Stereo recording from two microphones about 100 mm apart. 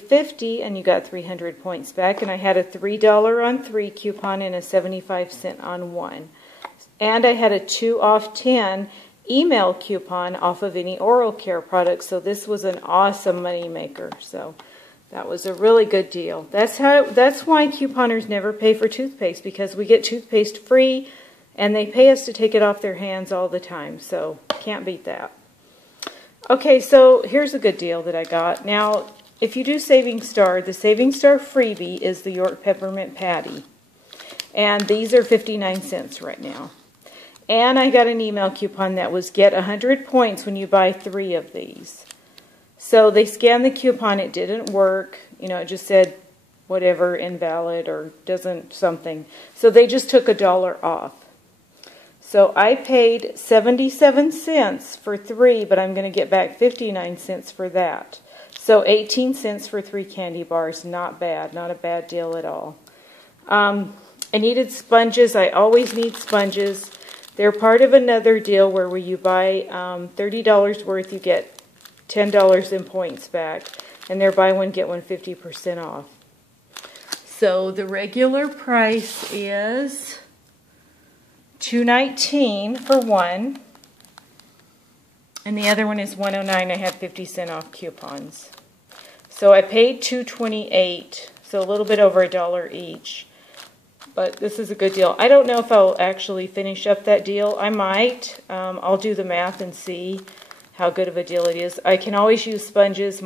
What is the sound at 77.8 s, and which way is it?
Speech, 20° right (ahead or behind).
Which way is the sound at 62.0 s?
25° left (ahead or behind).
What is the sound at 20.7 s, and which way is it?
A woman's voice, 20° left (ahead or behind).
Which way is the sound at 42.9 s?
25° left (ahead or behind).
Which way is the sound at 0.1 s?
25° left (ahead or behind).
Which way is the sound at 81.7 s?
10° left (ahead or behind).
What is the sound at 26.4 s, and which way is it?
A woman's voice, 25° left (ahead or behind).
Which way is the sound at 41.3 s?
25° left (ahead or behind).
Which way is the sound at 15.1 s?
20° left (ahead or behind).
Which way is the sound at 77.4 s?
10° right (ahead or behind).